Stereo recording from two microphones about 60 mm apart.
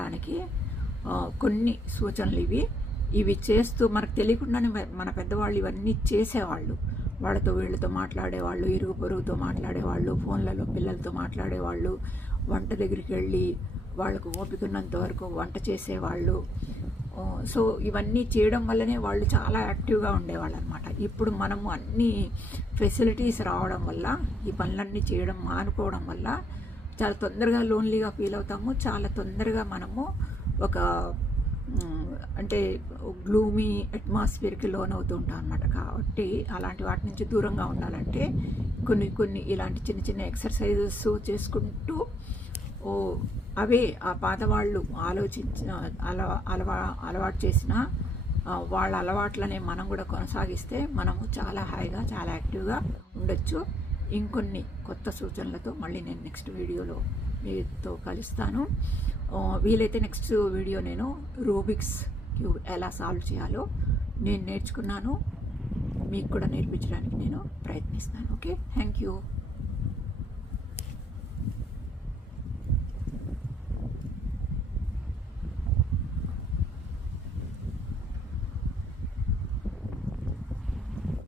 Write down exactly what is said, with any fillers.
దానికి కొన్ని సూచనలు ఇవి ఇవి చేస్తూ మనకు తెలియకుండానే మన పెద్దవాళ్ళు ఇవన్నీ చేసేవాళ్ళు. వాళ్ళతో వీళ్ళతో మాట్లాడేవాళ్ళు, ఇరుగు పొరుగుతో మాట్లాడేవాళ్ళు, ఫోన్లలో పిల్లలతో మాట్లాడేవాళ్ళు, వంట దగ్గరికి వెళ్ళి వాళ్ళకు ఓపికన్నంత వరకు వంట చేసేవాళ్ళు. సో ఇవన్నీ చేయడం వల్లనే వాళ్ళు చాలా యాక్టివ్గా ఉండేవాళ్ళు అనమాట. ఇప్పుడు మనము అన్ని ఫెసిలిటీస్ రావడం వల్ల ఈ పనులన్నీ చేయడం మానుకోవడం వల్ల చాలా తొందరగా లోన్లీగా ఫీల్ అవుతాము. చాలా తొందరగా మనము ఒక అంటే గ్లూమీ అట్మాస్ఫియర్కి లోన్ అవుతూ ఉంటాం అనమాట. కాబట్టి అలాంటి వాటి నుంచి దూరంగా ఉండాలంటే కొన్ని కొన్ని ఇలాంటి చిన్న చిన్న ఎక్సర్సైజెస్ చేసుకుంటూ ఓ అవే ఆ పాతవాళ్ళు ఆలోచించిన అలవా అలవా అలవాటు చేసిన వాళ్ళ అలవాట్లనే మనం కూడా కొనసాగిస్తే మనము చాలా హాయిగా చాలా యాక్టివ్గా ఉండొచ్చు. ఇంకొన్ని కొత్త సూచనలతో మళ్ళీ నేను నెక్స్ట్ వీడియోలో మీతో కలుస్తాను. వీలైతే నెక్స్ట్ వీడియో నేను రూబిక్స్ క్యూబ్ ఎలా సాల్వ్ చేయాలో నేను నేర్చుకున్నాను, మీకు కూడా నేర్పించడానికి నేను ప్రయత్నిస్తాను. Okay, thank you.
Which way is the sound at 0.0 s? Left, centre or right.
Left.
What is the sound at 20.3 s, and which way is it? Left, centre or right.
Speech, left.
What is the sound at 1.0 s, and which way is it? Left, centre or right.
Speech, left.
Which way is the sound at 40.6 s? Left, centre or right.
Left.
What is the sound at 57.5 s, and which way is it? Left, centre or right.
Speech, left.